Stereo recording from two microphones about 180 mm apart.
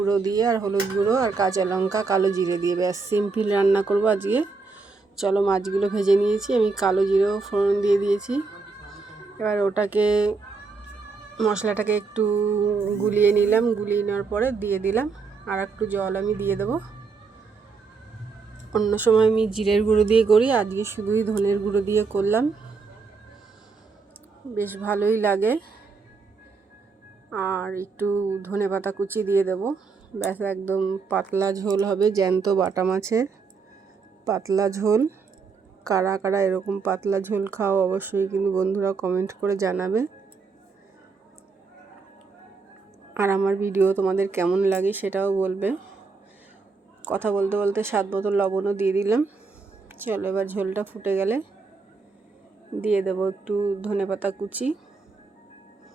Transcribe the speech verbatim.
গুঁড়ো দিয়ে আর হলুদ গুঁড়ো আর কাঁচা লঙ্কা কালো জিরে দিয়ে ব্যাস সিম্পল রান্না করবো আজকে। চলো মাছগুলো ভেজে নিয়েছি, আমি কালো জিরেও ফোড়ন দিয়ে দিয়েছি। এবার ওটাকে মশলাটাকে একটু গুলিয়ে নিলাম, গুলিয়ে নেওয়ার পরে দিয়ে দিলাম আর একটু জল আমি দিয়ে দেবো। অন্য সময় আমি জিরের গুঁড়ো দিয়ে করি, আজকে শুধুই ধনের গুঁড়ো দিয়ে করলাম, বেশ ভালোই লাগে। আর একটু ধনে পাতা কুচি দিয়ে দেবো, ব্যাস একদম পাতলা ঝোল হবে, জ্যান্ত বাটা মাছের পাতলা ঝোল। কারা কারা এরকম পাতলা ঝোল খাও অবশ্যই কিন্তু বন্ধুরা কমেন্ট করে জানাবে। আর আমার ভিডিও তোমাদের কেমন লাগে সেটাও বলবে। কথা বলতে বলতে স্বাদ মতো লবণও দিয়ে দিলাম। চলো এবার ঝোলটা ফুটে গেলে দিয়ে দেবো একটু ধনেপাতা কুচি।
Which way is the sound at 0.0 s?
20° right (ahead or behind).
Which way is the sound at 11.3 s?
Centre (ahead or behind).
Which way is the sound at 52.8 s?
10° right (ahead or behind).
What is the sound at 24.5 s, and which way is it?
Speech, 10° right (ahead or behind).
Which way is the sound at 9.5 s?
5° right (ahead or behind).